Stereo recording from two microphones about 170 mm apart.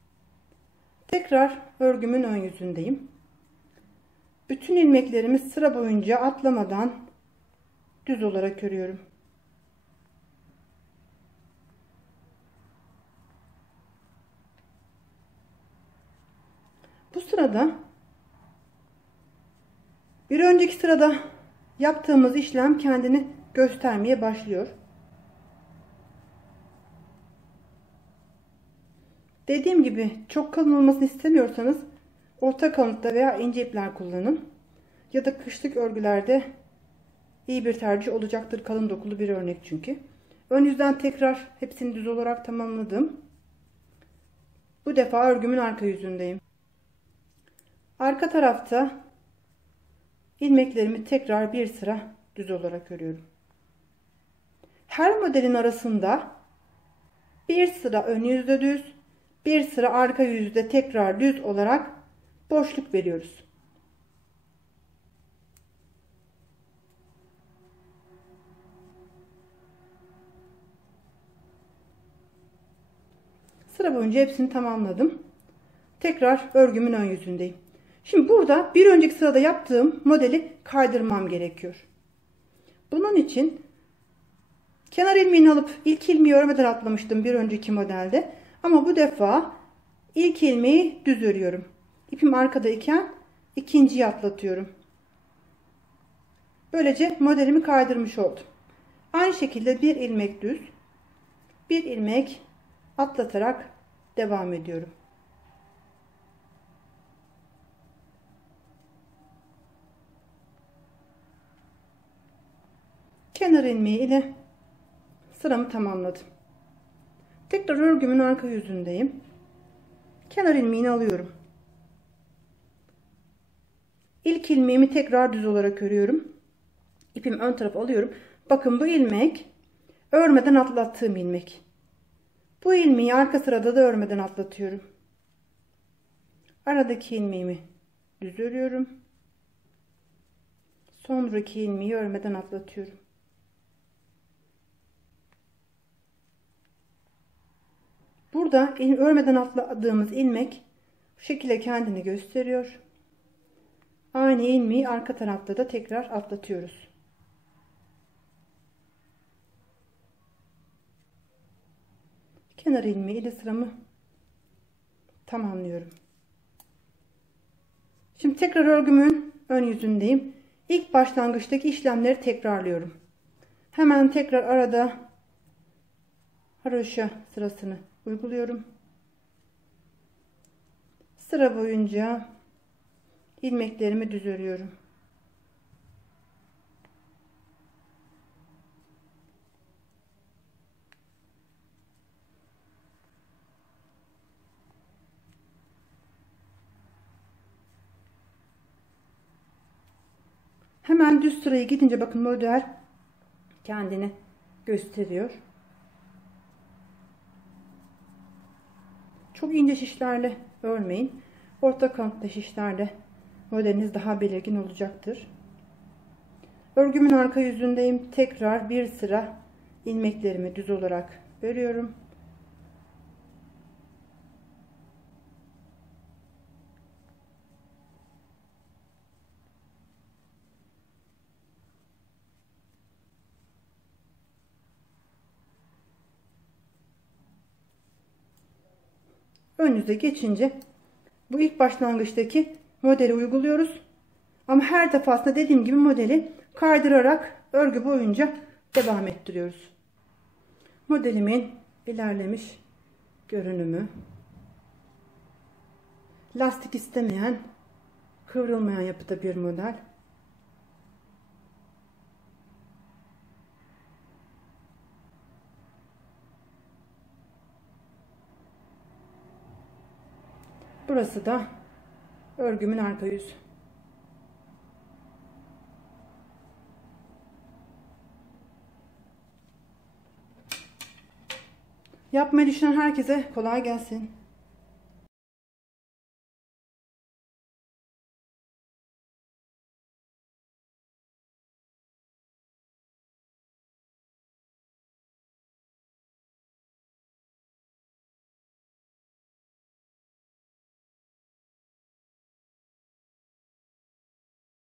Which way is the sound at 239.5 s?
10° right (ahead or behind).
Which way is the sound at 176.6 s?
10° right (ahead or behind).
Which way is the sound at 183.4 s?
5° right (ahead or behind).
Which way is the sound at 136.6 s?
10° right (ahead or behind).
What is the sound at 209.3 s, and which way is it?
A woman's voice, 10° right (ahead or behind).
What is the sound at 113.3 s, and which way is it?
Speech, 5° right (ahead or behind).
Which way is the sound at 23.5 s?
10° right (ahead or behind).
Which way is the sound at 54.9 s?
10° right (ahead or behind).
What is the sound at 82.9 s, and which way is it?
A woman's voice, 10° right (ahead or behind).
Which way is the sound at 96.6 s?
5° right (ahead or behind).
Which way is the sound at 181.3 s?
10° right (ahead or behind).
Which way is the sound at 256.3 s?
20° right (ahead or behind).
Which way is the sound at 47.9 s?
10° right (ahead or behind).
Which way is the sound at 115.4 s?
5° right (ahead or behind).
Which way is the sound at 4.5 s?
10° right (ahead or behind).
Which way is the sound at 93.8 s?
10° right (ahead or behind).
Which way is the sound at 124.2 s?
10° right (ahead or behind).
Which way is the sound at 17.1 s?
10° right (ahead or behind).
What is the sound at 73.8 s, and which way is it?
A woman's voice, 10° right (ahead or behind).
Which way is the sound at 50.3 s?
10° right (ahead or behind).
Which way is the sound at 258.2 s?
20° right (ahead or behind).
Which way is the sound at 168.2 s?
10° right (ahead or behind).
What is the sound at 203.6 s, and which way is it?
A woman's voice, 10° right (ahead or behind).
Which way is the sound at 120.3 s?
10° right (ahead or behind).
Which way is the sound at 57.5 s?
5° right (ahead or behind).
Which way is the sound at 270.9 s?
10° right (ahead or behind).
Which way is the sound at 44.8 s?
10° right (ahead or behind).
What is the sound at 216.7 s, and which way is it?
A woman's voice, 10° right (ahead or behind).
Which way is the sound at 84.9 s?
10° right (ahead or behind).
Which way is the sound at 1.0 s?
10° right (ahead or behind).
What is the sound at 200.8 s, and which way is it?
A woman's voice, 10° right (ahead or behind).